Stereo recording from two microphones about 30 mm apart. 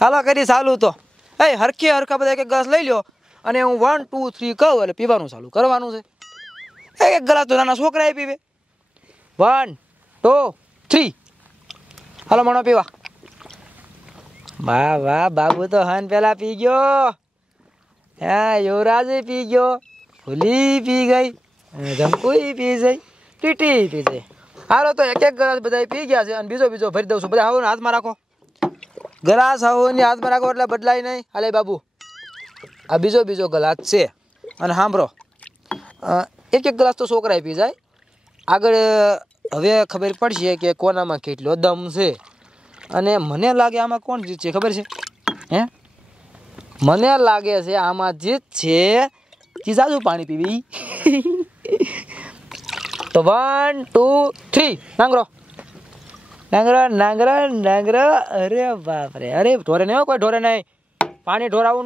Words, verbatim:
હાલો કરી ચાલુ તો એ હરખી હરખા બધા એક એક ગ્લાસ લઈ લો અને હું વન ટુ થ્રી કહું એટલે પીવાનું ચાલુ કરવાનું છે એક ગ્લાસ તો નાના છોકરાએ પીવે વન ટુ થ્રી હાલો મણો પીવા વાહ વાહ બાબુ તો હન પેલા પી ગયો હા યુવરાજ પી ગયો ફૂલી પી ગઈ ધમકુઈ પી જઈ ટીટી પી જઈ હાલો તો એક એક ગ્લાસ બધા પી ગયા છે અને બીજો બીજો ભરી દઉં છું બધા હવે હાથમાં રાખો ગ્લાસ હવે હાથમાં રાખો એટલે બદલાય નહીં હાલે બાબુ આ બીજો બીજો ગ્લાસ છે અને સાંભળો એક એક ગ્લાસ તો છોકરાએ પી જાય આગળ હવે ખબર પડશે કે કોનામાં કેટલો દમ છે અને મને લાગે આમાં કોણ જીત છે ખબર છે હે મને લાગે છે આમાં જીત છે ચીજાજુ પાણી પીવી તો વન ટુ થ્રી નાંગરો નાંગરો નાંગરો નાંગરો અરે બાપ રે અરે ઢોરે નહીં કોઈ ઢોરે નહીં પાણી ઢોરાવું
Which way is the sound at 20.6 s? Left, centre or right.
Right.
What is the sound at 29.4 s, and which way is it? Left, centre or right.
Speech, centre.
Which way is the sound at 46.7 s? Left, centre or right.
Centre.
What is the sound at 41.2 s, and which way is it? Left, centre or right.
Speech, right.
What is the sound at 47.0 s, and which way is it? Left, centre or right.
Speech, right.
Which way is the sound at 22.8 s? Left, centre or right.
Right.